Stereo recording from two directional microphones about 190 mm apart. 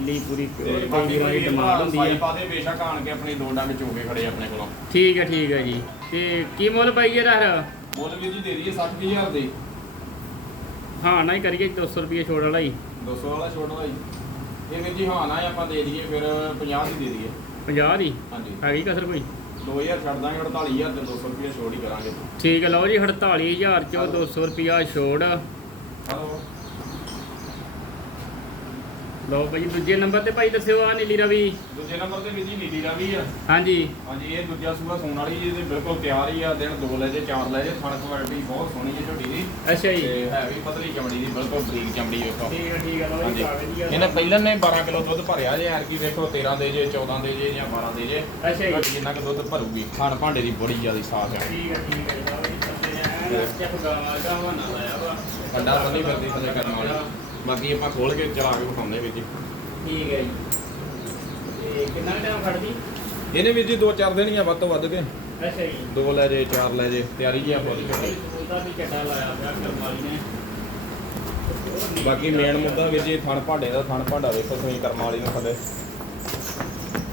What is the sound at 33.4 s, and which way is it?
A man's voice, 70° left (ahead or behind).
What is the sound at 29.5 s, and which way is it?
A man's voice, 70° left (ahead or behind).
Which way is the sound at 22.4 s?
65° left (ahead or behind).